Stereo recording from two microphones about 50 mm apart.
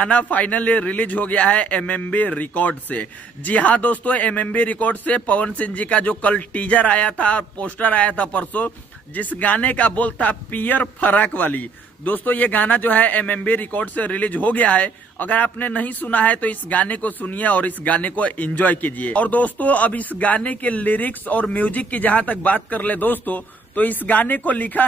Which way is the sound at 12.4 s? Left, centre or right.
Left.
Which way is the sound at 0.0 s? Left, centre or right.
Left.